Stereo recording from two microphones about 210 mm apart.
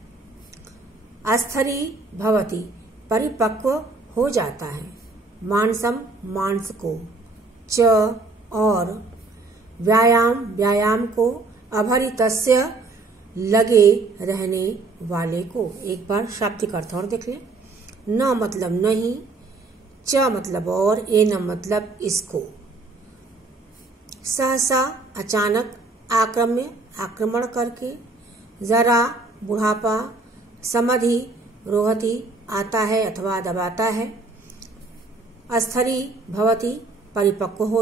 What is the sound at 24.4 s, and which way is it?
A woman's voice, 15° right (ahead or behind).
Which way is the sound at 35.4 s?
15° right (ahead or behind).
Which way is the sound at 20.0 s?
15° right (ahead or behind).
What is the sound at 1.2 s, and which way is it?
A woman's voice, 15° right (ahead or behind).